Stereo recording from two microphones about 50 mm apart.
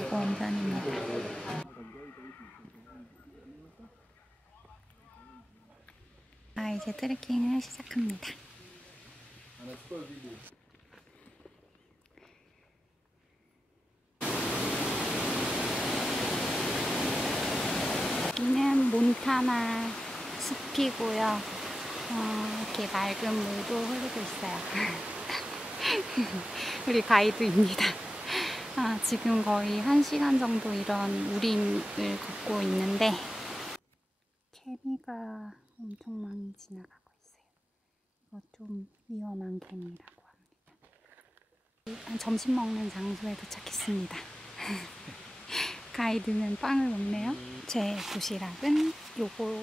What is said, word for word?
spontanenya. 아, 이제 트레킹을 시작합니다. 여기는 몬타나 숲이고요. 어, 이렇게 맑은 물도 흐르고 있어요. 우리 가이드입니다. 아, 지금 거의 한 시간 정도 이런 우림을 걷고 있는데 개미가 엄청 많이 지나가고 있어요. 이거 좀 위험한 개미라고 합니다. 점심 먹는 장소에 도착했습니다. 가이드는 빵을 먹네요. 제 도시락은 요거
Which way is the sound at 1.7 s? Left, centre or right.
Left.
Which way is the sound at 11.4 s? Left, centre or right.
Left.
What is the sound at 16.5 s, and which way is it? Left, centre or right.
Pink noise, centre.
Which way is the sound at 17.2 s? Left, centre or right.
Centre.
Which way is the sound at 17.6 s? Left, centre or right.
Centre.